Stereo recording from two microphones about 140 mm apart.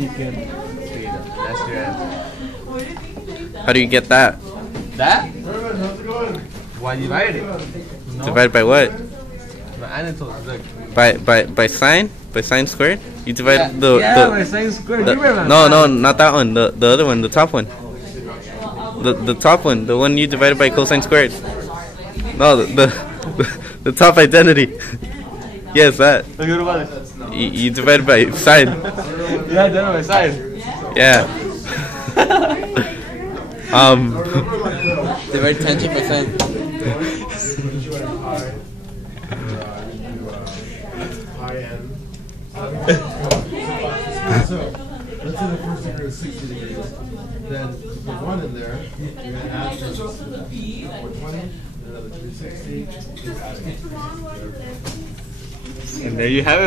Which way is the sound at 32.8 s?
10° left (ahead or behind).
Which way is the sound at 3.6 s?
10° left (ahead or behind).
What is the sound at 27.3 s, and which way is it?
A man's voice, 10° left (ahead or behind).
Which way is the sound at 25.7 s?
15° left (ahead or behind).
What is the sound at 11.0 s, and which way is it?
Speech, 10° left (ahead or behind).